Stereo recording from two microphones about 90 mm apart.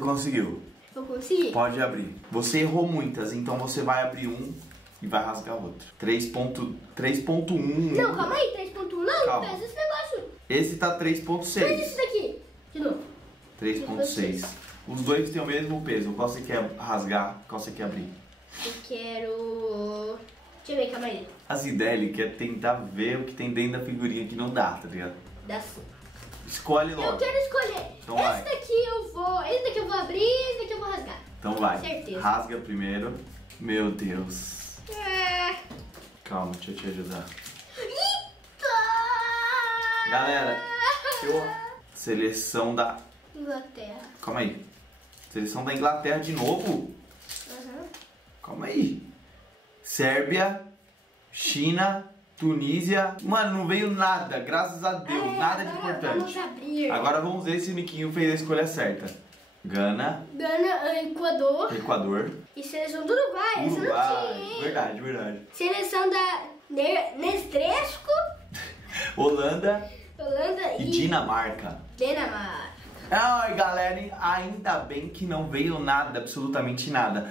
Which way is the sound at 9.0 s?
10° left (ahead or behind).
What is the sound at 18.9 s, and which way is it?
Speech, 5° left (ahead or behind).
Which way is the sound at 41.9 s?
20° right (ahead or behind).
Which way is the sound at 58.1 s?
10° right (ahead or behind).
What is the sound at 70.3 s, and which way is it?
A child's voice, 5° left (ahead or behind).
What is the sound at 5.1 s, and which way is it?
Speech, 20° right (ahead or behind).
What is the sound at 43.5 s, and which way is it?
Speech, 10° right (ahead or behind).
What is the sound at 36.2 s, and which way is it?
Speech, 5° right (ahead or behind).